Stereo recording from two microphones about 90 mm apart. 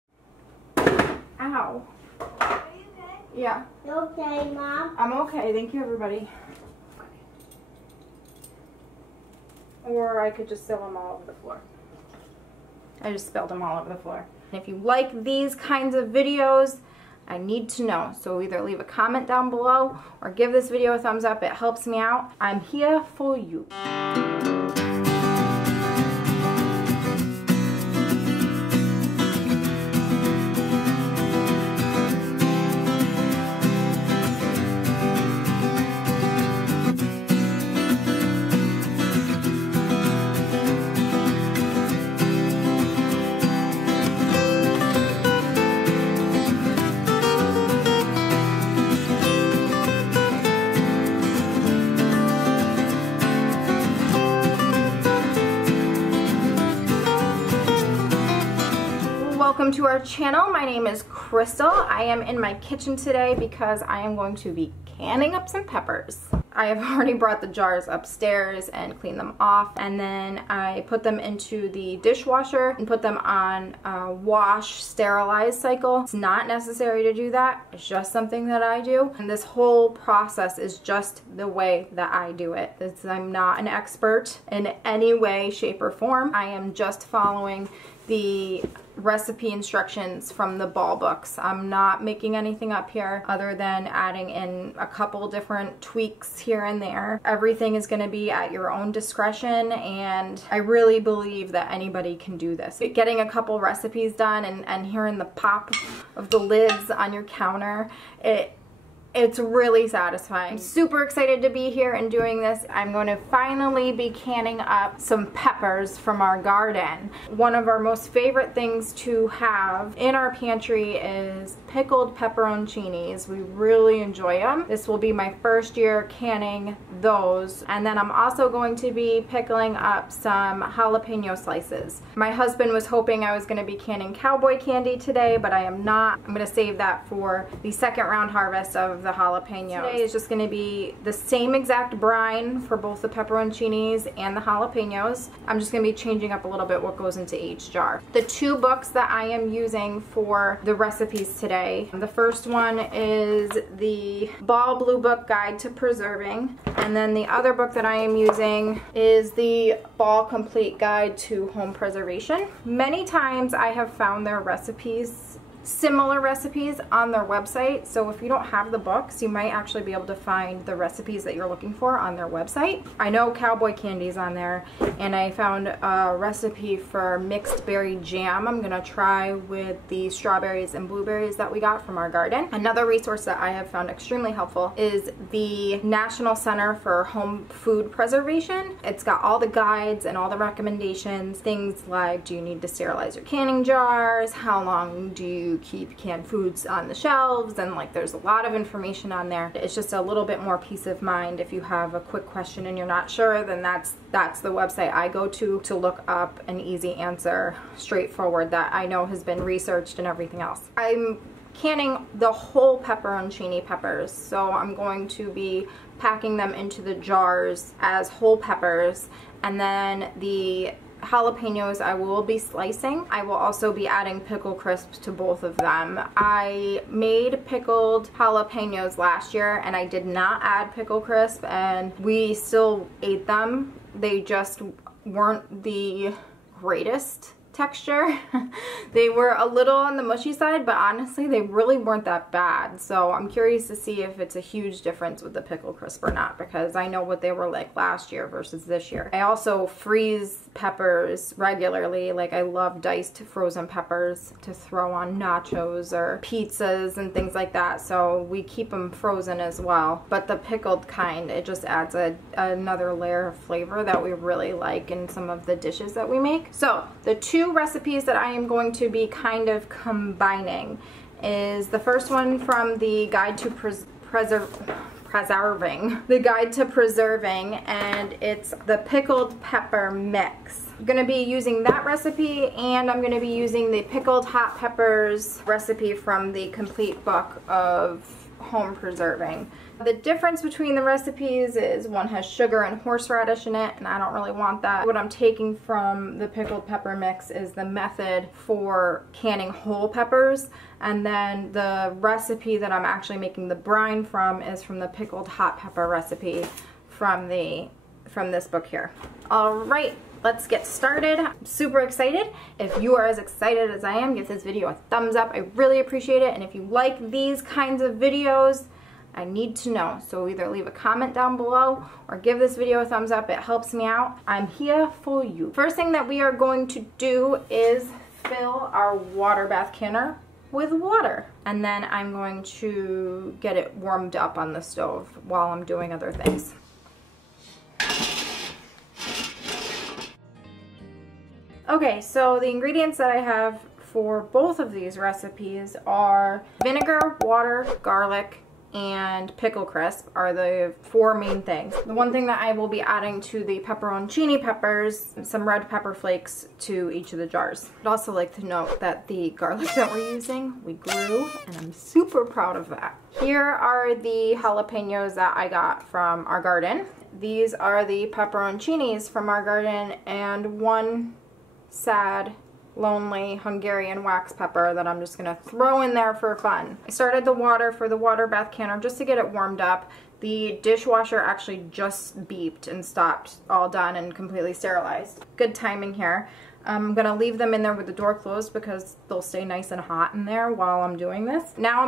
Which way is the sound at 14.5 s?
Centre (ahead or behind).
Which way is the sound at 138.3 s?
Centre (ahead or behind).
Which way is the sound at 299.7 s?
Centre (ahead or behind).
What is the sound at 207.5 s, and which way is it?
Speech, centre (ahead or behind).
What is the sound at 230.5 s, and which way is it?
Speech, centre (ahead or behind).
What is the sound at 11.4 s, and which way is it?
Speech, 60° right (ahead or behind).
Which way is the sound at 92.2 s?
Centre (ahead or behind).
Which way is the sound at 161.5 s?
5° right (ahead or behind).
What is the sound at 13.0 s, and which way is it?
A woman's voice, 5° left (ahead or behind).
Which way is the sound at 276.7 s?
Centre (ahead or behind).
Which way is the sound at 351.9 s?
30° right (ahead or behind).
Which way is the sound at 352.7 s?
Centre (ahead or behind).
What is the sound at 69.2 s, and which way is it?
Speech, centre (ahead or behind).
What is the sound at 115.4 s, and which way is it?
A woman's voice, 5° right (ahead or behind).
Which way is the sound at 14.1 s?
15° right (ahead or behind).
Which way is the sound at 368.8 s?
Centre (ahead or behind).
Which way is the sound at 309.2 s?
15° right (ahead or behind).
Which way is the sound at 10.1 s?
10° right (ahead or behind).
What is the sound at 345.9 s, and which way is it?
Speech, 10° right (ahead or behind).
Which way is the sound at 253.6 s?
10° right (ahead or behind).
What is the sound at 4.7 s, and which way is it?
A woman's voice, 20° left (ahead or behind).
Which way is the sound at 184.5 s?
Centre (ahead or behind).